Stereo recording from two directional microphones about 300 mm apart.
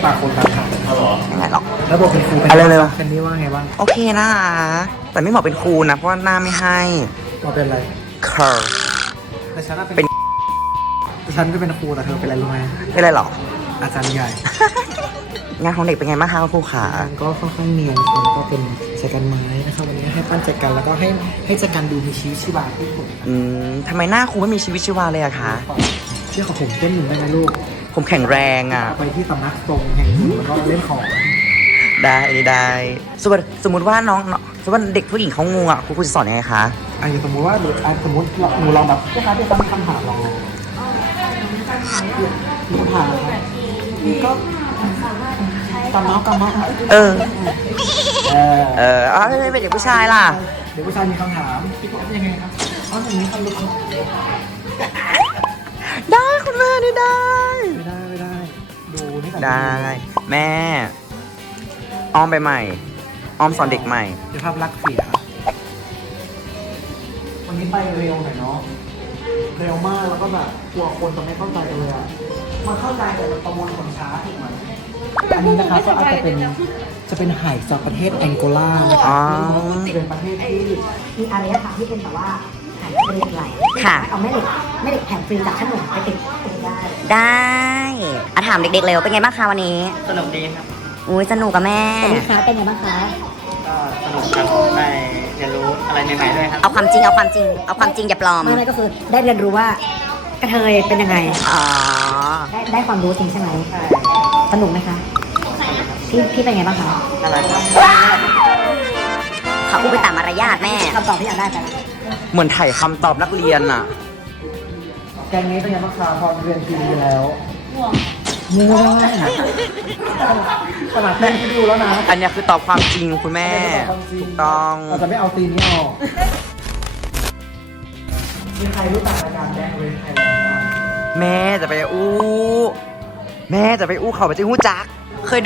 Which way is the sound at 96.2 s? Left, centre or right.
Centre.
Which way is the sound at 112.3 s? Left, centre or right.
Centre.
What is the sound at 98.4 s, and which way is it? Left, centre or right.
A woman's voice, centre.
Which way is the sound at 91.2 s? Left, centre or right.
Centre.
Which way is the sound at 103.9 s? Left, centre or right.
Centre.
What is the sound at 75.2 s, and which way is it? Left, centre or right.
Speech, centre.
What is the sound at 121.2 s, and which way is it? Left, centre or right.
Speech, centre.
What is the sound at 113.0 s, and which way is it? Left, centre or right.
Speech, centre.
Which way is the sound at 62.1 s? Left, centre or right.
Centre.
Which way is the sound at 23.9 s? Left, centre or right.
Centre.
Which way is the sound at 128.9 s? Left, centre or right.
Centre.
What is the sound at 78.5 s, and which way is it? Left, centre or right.
Speech, left.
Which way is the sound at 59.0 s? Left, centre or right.
Centre.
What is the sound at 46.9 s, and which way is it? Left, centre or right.
Speech, centre.